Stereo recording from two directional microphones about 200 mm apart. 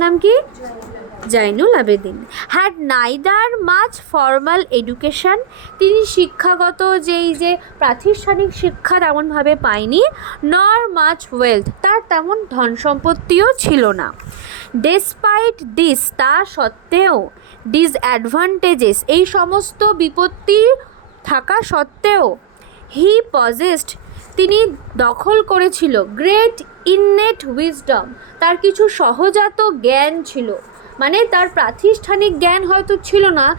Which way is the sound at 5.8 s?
50° right (ahead or behind).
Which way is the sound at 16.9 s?
60° right (ahead or behind).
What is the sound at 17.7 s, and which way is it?
Speech, 55° right (ahead or behind).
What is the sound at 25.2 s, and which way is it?
Speech, 40° right (ahead or behind).